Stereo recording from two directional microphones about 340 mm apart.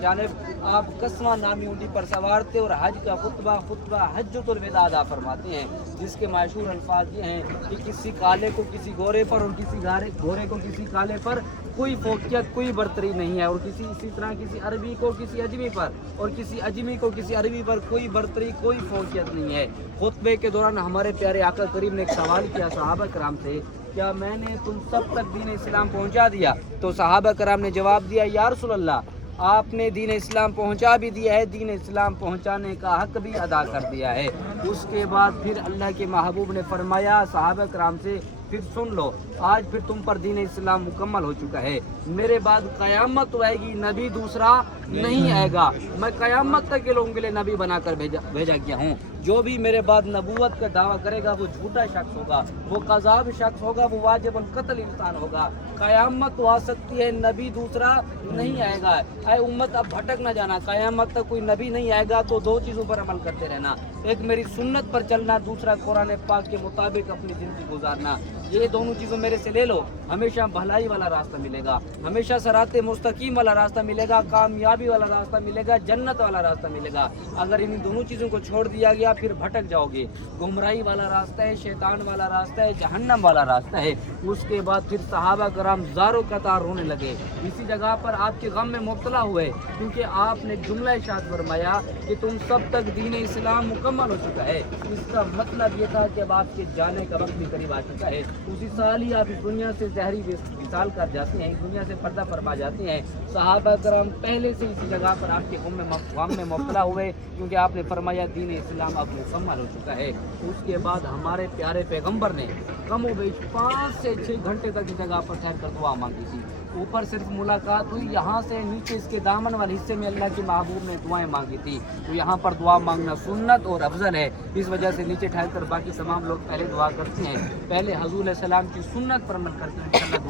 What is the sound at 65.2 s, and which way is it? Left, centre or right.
Speech, centre.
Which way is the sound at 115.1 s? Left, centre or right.
Centre.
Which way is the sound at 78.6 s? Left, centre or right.
Left.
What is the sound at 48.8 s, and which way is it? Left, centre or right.
A man's voice, centre.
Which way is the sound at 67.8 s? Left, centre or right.
Left.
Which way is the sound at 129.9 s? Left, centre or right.
Left.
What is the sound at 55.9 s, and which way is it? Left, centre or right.
A man's voice, centre.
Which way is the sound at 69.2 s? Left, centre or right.
Centre.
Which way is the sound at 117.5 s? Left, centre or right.
Centre.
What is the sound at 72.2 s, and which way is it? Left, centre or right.
Speech, left.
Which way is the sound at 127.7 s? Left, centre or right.
Centre.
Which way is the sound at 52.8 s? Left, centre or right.
Left.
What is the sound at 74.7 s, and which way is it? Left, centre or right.
Speech, left.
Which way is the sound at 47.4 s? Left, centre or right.
Centre.